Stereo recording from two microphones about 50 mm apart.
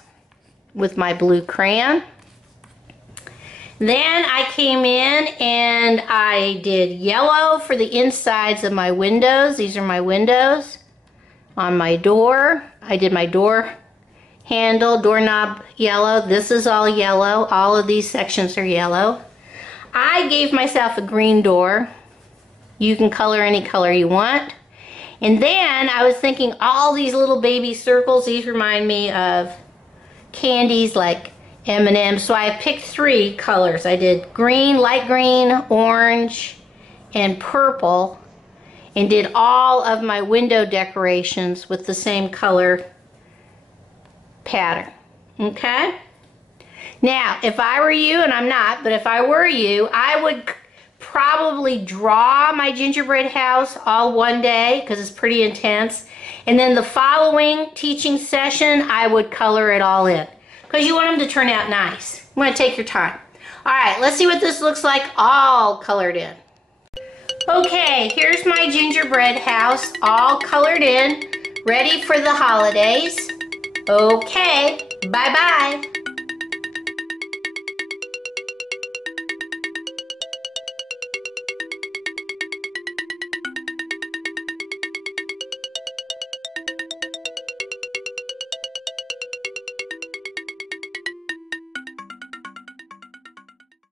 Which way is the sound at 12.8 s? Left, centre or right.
Centre.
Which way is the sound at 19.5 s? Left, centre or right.
Left.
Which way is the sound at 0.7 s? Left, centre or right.
Centre.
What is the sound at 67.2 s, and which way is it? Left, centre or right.
Music, centre.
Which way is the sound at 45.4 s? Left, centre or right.
Centre.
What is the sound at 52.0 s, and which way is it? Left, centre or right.
A woman's voice, centre.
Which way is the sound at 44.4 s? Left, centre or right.
Centre.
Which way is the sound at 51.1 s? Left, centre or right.
Centre.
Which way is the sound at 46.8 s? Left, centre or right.
Left.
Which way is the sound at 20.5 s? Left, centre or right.
Centre.